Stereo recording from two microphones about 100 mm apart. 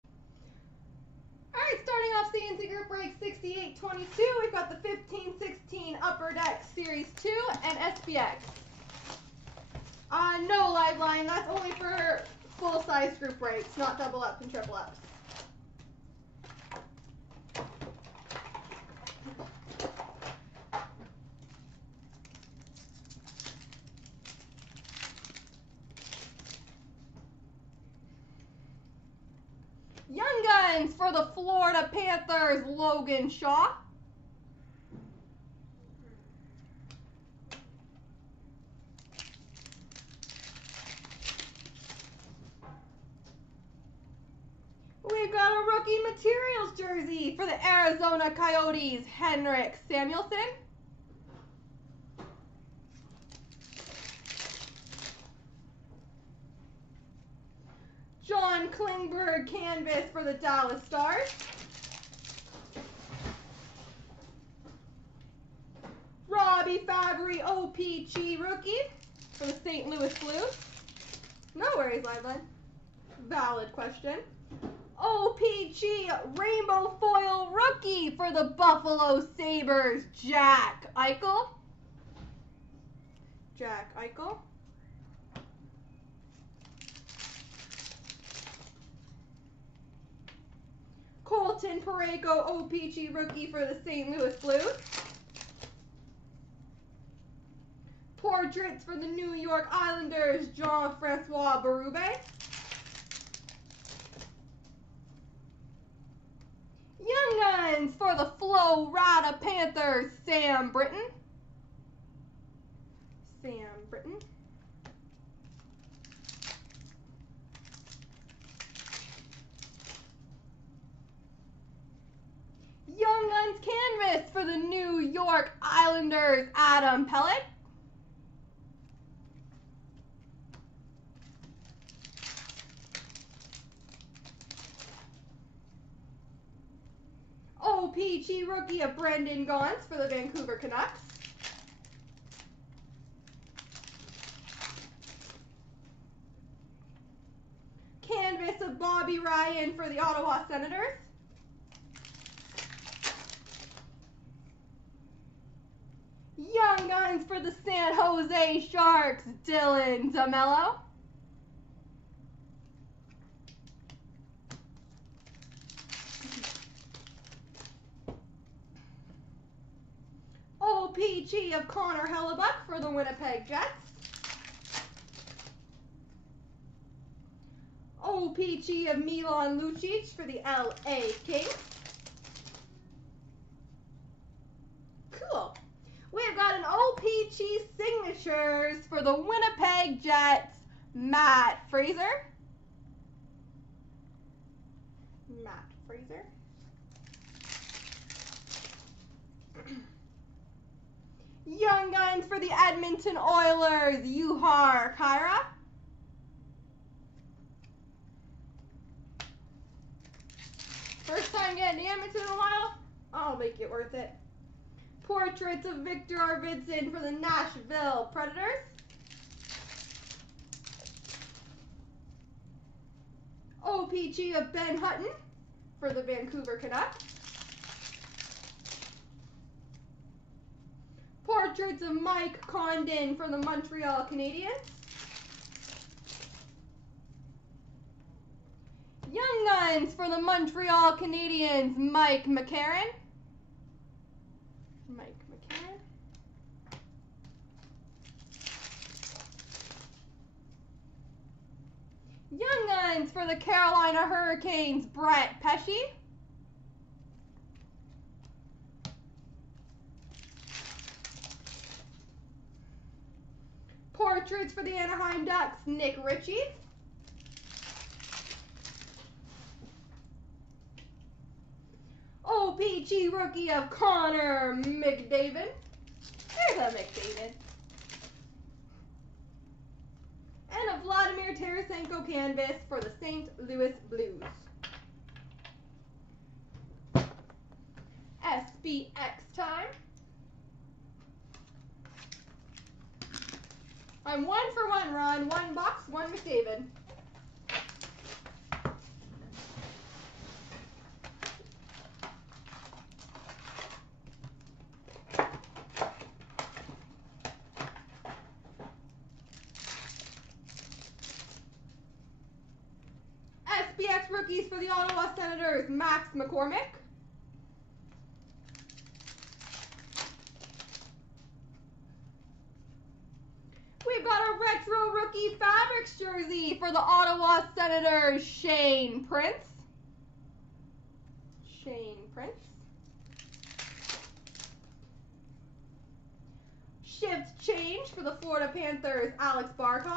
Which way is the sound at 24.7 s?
5° left (ahead or behind).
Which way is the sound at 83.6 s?
25° left (ahead or behind).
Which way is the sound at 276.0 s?
10° left (ahead or behind).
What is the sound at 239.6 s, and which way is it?
Speech, 30° left (ahead or behind).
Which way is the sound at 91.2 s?
30° left (ahead or behind).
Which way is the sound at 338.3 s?
30° left (ahead or behind).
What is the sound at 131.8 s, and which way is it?
Patter, 10° left (ahead or behind).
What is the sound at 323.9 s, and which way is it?
A woman's voice, 25° left (ahead or behind).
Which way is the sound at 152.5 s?
5° left (ahead or behind).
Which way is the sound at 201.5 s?
25° left (ahead or behind).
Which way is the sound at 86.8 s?
5° left (ahead or behind).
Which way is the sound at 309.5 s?
10° left (ahead or behind).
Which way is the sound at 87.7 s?
10° left (ahead or behind).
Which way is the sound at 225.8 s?
30° left (ahead or behind).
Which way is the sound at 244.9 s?
20° left (ahead or behind).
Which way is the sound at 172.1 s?
25° left (ahead or behind).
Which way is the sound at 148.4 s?
25° left (ahead or behind).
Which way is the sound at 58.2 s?
30° left (ahead or behind).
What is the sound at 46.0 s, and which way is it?
A child's voice, 20° left (ahead or behind).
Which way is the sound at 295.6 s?
25° left (ahead or behind).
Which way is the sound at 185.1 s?
30° left (ahead or behind).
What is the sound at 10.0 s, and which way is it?
Speech, 30° left (ahead or behind).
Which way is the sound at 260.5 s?
10° left (ahead or behind).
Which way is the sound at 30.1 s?
20° left (ahead or behind).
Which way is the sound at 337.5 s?
30° left (ahead or behind).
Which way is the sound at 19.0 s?
25° left (ahead or behind).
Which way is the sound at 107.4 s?
25° left (ahead or behind).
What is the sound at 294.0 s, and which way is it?
A child's voice, 35° left (ahead or behind).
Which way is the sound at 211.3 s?
35° left (ahead or behind).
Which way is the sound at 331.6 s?
30° left (ahead or behind).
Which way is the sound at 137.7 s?
30° left (ahead or behind).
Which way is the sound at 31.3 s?
25° left (ahead or behind).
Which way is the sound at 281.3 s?
30° left (ahead or behind).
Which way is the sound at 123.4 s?
25° left (ahead or behind).